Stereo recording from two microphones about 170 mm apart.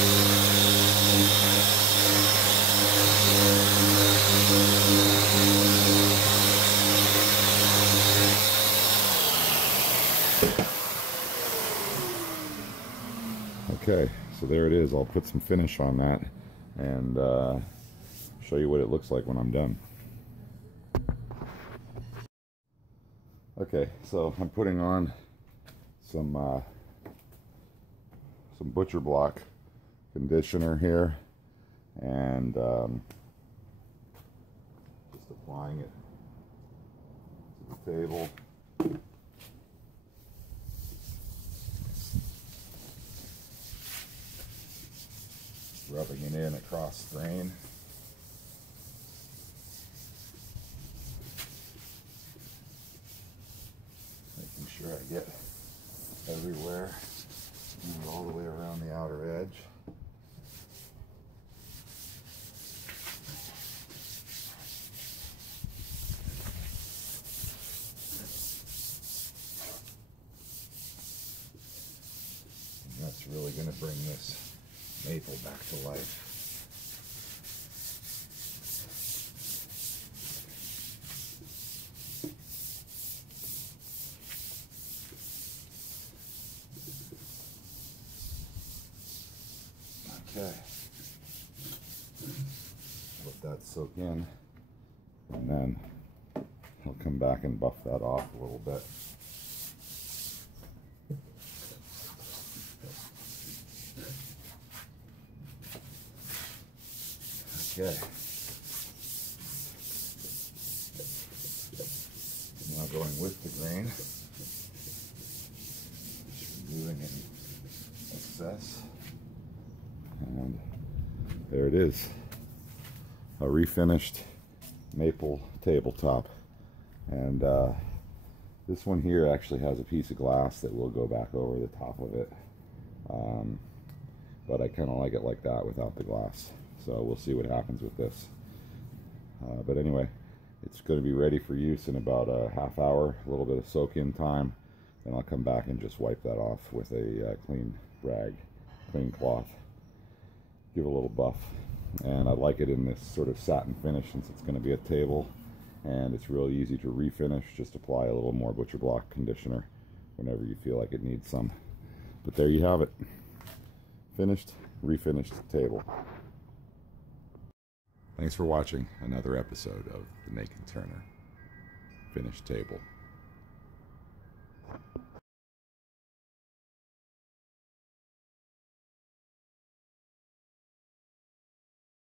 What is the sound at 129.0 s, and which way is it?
Speech, 35° left (ahead or behind).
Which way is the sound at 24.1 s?
10° left (ahead or behind).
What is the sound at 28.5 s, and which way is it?
Speech, centre (ahead or behind).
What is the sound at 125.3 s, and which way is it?
Speech, 40° left (ahead or behind).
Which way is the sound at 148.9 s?
30° left (ahead or behind).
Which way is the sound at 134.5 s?
45° left (ahead or behind).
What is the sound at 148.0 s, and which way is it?
Speech, 20° left (ahead or behind).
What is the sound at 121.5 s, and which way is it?
Speech, 60° left (ahead or behind).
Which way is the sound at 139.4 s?
40° left (ahead or behind).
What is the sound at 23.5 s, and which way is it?
Speech, 30° left (ahead or behind).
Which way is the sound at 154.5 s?
45° left (ahead or behind).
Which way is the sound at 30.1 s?
25° left (ahead or behind).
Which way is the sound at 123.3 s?
20° left (ahead or behind).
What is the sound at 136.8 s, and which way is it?
Speech, 45° left (ahead or behind).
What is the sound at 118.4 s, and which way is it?
Rub, centre (ahead or behind).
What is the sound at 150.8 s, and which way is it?
Speech, 40° left (ahead or behind).